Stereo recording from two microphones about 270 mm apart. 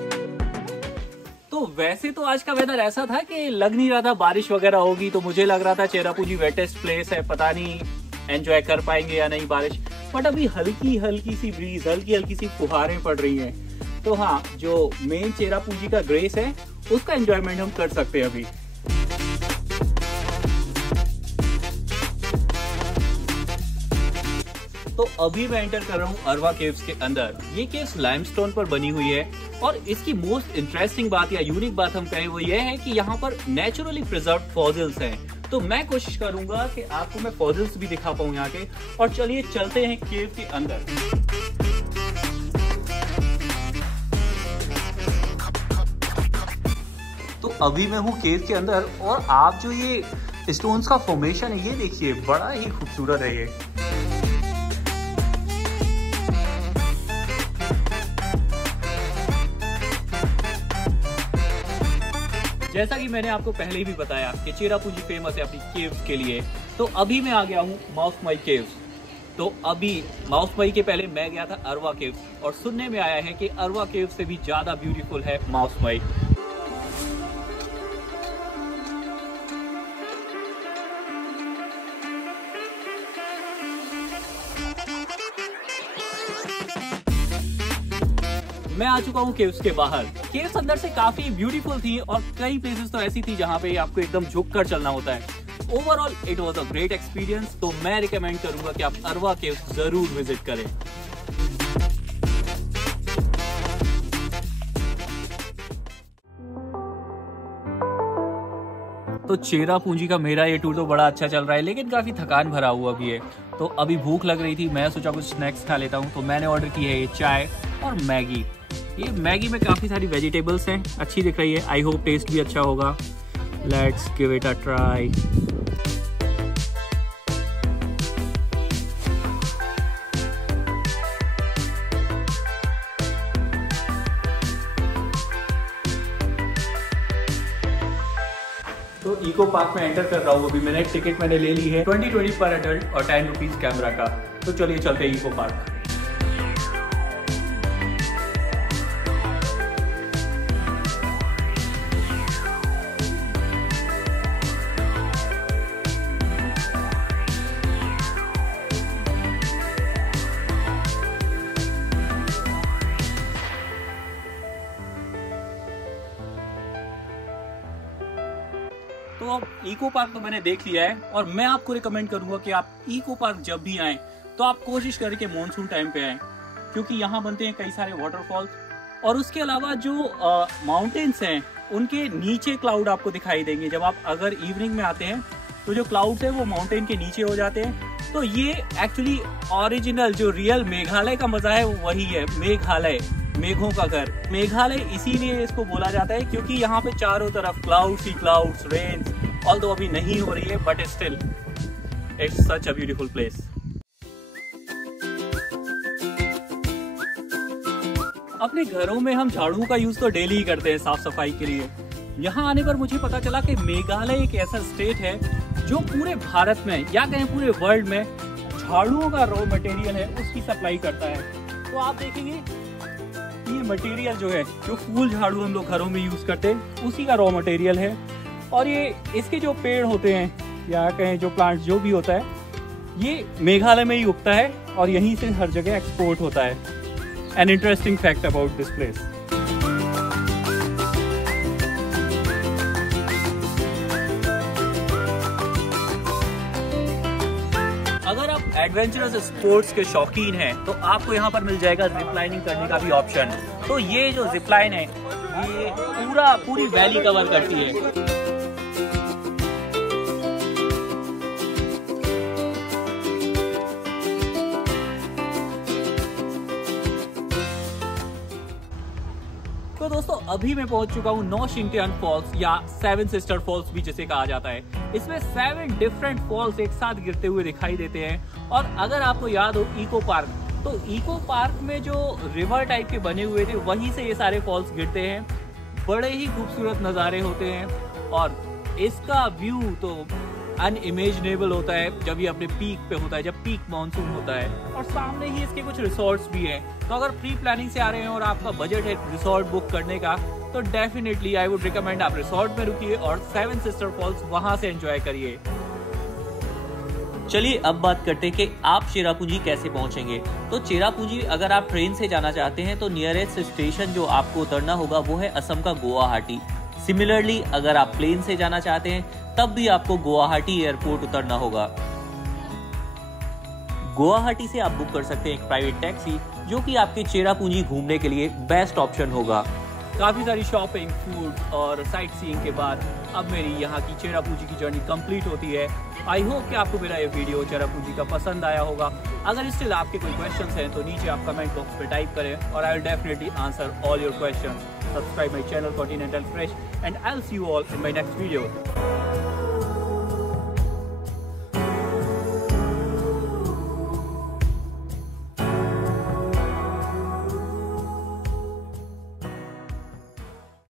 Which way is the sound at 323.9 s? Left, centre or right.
Centre.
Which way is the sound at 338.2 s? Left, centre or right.
Centre.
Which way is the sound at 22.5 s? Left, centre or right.
Centre.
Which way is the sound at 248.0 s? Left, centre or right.
Centre.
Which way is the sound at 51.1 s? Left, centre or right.
Centre.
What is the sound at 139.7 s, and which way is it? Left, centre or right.
Speech, centre.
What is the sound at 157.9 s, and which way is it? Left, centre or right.
Music, centre.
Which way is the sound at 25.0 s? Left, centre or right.
Centre.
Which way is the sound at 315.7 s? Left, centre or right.
Centre.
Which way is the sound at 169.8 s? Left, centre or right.
Centre.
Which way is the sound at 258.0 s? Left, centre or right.
Centre.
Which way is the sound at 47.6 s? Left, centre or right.
Centre.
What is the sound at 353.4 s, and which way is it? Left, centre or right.
Music, centre.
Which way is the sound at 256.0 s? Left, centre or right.
Centre.